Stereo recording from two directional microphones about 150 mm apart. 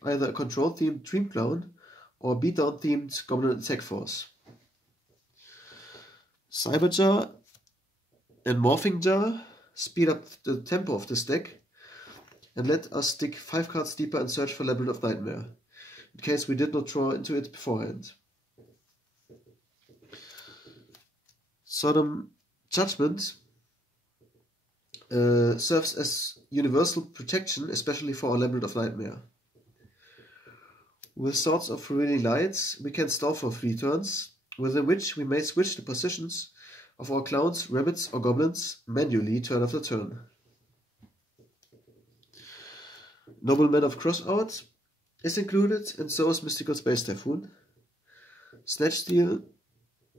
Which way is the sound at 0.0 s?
25° left (ahead or behind).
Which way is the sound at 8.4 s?
15° left (ahead or behind).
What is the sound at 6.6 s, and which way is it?
Speech, 25° left (ahead or behind).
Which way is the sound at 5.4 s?
20° left (ahead or behind).